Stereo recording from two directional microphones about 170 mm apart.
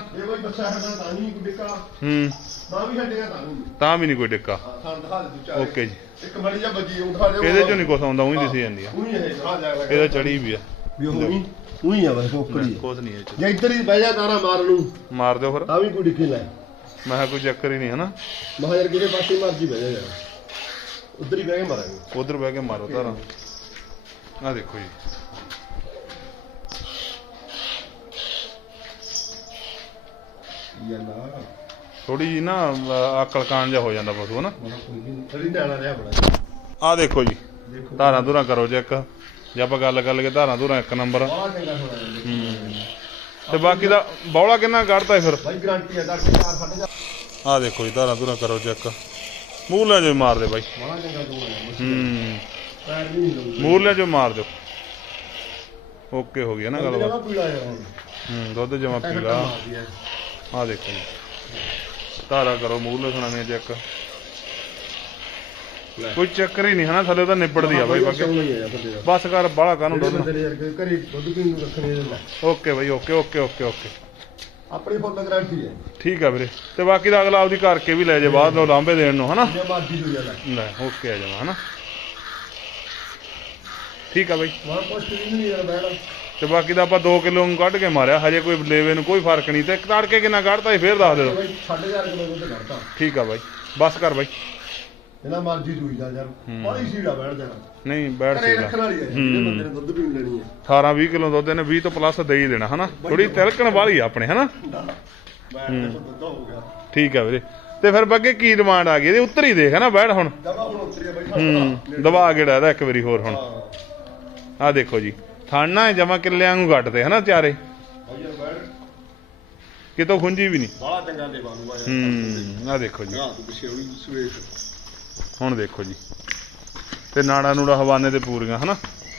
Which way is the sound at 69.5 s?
10° right (ahead or behind).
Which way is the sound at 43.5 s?
5° right (ahead or behind).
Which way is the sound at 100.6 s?
5° right (ahead or behind).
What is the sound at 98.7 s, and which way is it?
A man's voice, 25° right (ahead or behind).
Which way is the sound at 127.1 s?
15° right (ahead or behind).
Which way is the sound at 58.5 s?
10° right (ahead or behind).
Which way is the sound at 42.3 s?
10° right (ahead or behind).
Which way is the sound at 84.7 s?
15° right (ahead or behind).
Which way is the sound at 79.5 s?
20° right (ahead or behind).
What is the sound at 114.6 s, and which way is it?
A man's voice, 5° right (ahead or behind).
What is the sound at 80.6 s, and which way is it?
Speech, 5° right (ahead or behind).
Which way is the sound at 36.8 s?
10° left (ahead or behind).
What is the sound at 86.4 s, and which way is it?
A man's voice, 10° right (ahead or behind).